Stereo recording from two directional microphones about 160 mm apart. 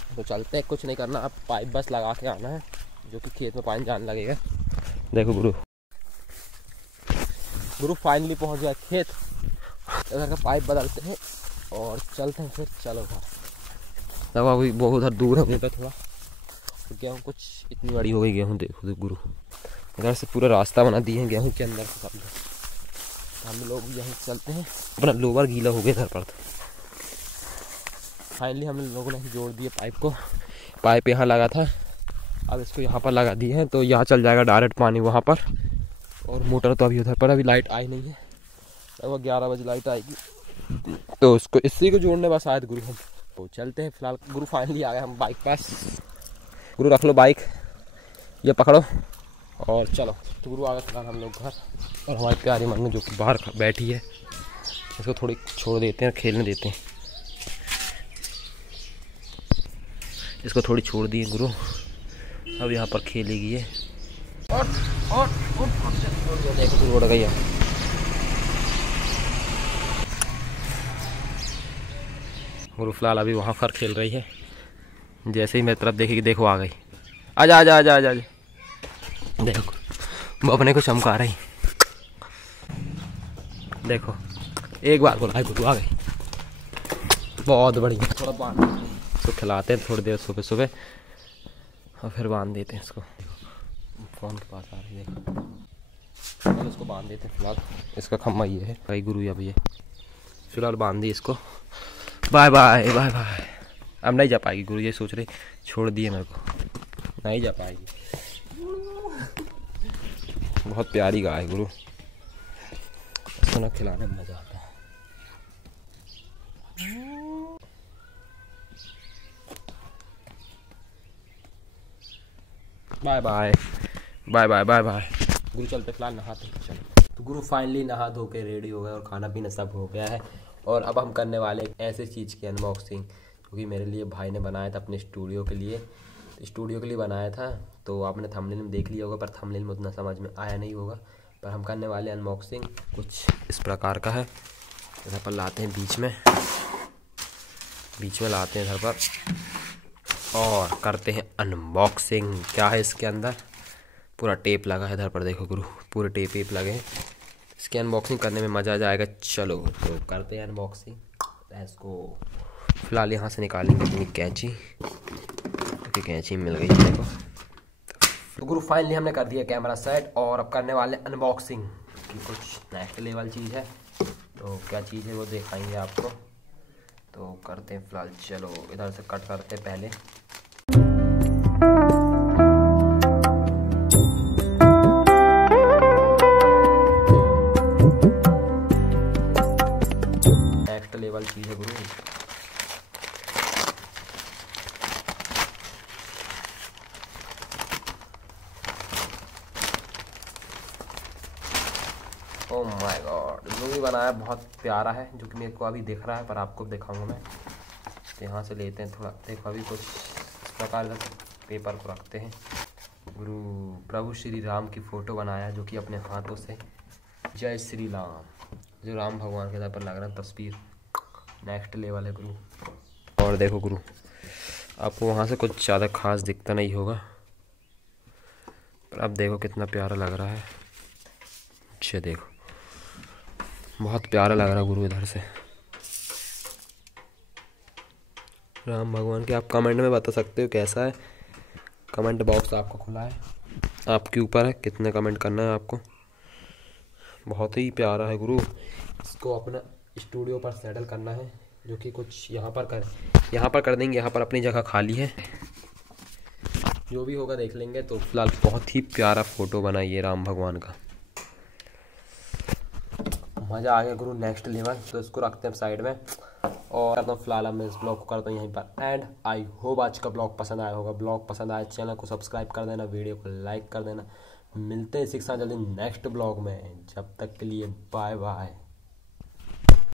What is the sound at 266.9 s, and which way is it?
Speech, 30° right (ahead or behind).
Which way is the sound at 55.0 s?
25° right (ahead or behind).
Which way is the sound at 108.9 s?
25° right (ahead or behind).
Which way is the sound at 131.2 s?
5° left (ahead or behind).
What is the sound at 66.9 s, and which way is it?
Speech, 15° right (ahead or behind).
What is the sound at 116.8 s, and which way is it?
Cat, 30° right (ahead or behind).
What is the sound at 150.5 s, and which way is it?
Speech, 10° right (ahead or behind).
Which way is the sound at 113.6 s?
60° right (ahead or behind).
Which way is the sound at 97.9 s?
10° left (ahead or behind).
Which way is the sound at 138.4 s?
15° right (ahead or behind).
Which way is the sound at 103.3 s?
Centre (ahead or behind).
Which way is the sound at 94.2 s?
5° left (ahead or behind).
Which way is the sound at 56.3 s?
Centre (ahead or behind).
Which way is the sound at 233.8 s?
5° right (ahead or behind).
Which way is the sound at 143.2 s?
10° right (ahead or behind).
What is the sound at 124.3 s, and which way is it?
Speech, centre (ahead or behind).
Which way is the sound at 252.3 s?
40° right (ahead or behind).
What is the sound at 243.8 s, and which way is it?
Speech, 5° right (ahead or behind).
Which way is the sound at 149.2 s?
65° right (ahead or behind).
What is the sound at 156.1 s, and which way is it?
Speech, 15° right (ahead or behind).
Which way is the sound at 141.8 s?
35° right (ahead or behind).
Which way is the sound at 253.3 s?
5° right (ahead or behind).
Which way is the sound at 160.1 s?
75° right (ahead or behind).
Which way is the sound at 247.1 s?
5° right (ahead or behind).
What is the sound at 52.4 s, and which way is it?
Speech, 25° right (ahead or behind).